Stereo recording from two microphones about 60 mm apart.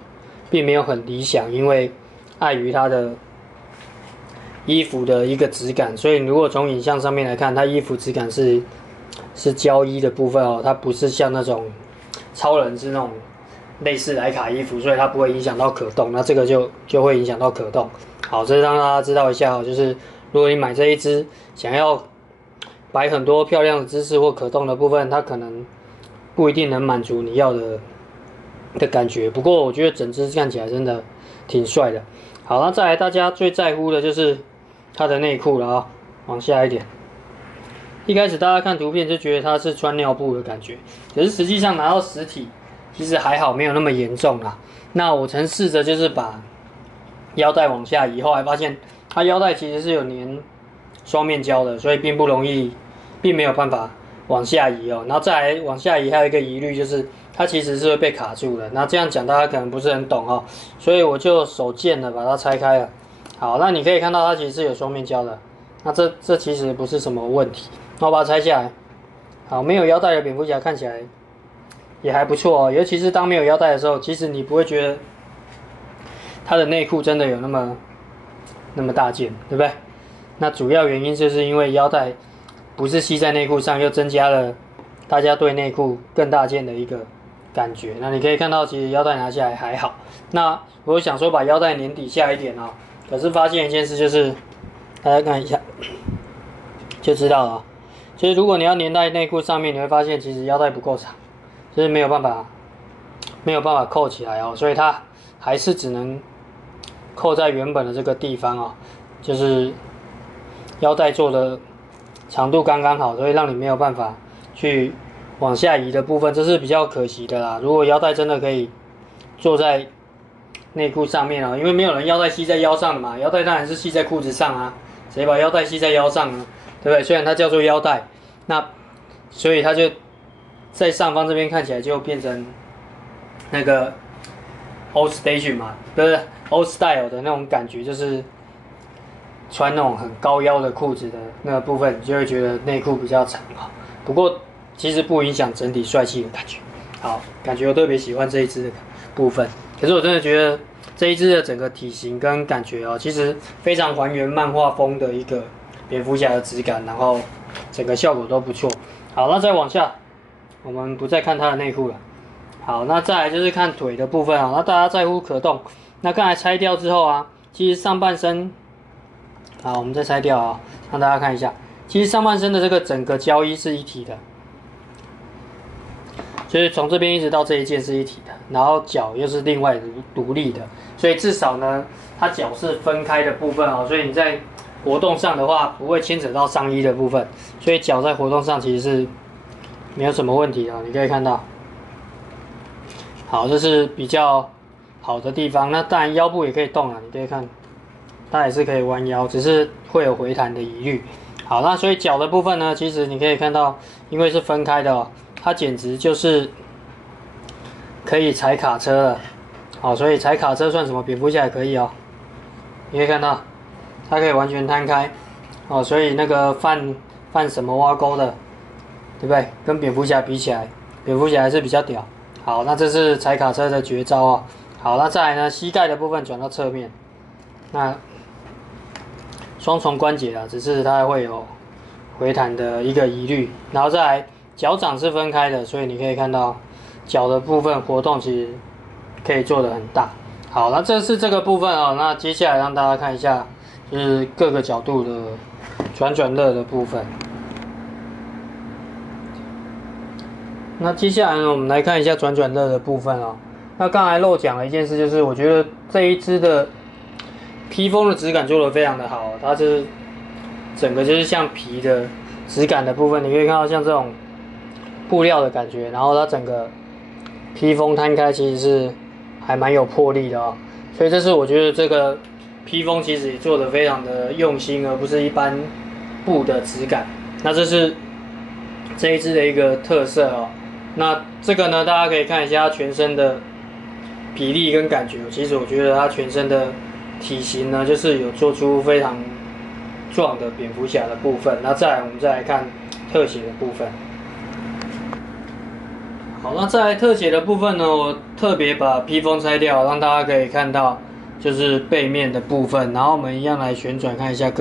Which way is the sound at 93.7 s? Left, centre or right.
Centre.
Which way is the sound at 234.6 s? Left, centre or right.
Centre.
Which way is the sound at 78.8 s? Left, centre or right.
Centre.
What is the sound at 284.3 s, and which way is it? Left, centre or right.
Speech, centre.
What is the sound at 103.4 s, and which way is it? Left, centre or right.
Speech, centre.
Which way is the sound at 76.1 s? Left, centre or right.
Centre.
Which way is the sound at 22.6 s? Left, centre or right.
Centre.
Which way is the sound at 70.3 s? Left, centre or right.
Centre.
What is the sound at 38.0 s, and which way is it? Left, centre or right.
Speech, centre.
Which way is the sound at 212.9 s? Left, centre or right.
Centre.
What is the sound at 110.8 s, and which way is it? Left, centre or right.
A man's voice, centre.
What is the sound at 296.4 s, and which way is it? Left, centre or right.
Speech, centre.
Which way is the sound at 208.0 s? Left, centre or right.
Centre.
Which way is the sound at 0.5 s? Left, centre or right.
Centre.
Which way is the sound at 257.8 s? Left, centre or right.
Centre.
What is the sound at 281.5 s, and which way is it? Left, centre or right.
Speech, centre.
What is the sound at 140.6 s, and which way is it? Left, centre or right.
Speech, centre.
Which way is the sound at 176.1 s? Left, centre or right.
Centre.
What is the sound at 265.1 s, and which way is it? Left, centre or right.
Speech, centre.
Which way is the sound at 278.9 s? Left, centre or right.
Centre.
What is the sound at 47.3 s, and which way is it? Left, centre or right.
A man's voice, centre.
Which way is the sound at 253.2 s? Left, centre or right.
Centre.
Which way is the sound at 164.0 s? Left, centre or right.
Centre.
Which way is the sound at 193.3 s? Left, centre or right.
Centre.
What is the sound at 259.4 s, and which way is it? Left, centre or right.
Speech, centre.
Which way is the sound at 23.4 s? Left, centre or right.
Centre.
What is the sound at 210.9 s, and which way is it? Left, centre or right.
Speech, centre.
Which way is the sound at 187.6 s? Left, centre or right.
Centre.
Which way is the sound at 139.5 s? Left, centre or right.
Centre.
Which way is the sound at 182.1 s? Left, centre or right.
Centre.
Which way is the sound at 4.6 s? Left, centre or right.
Centre.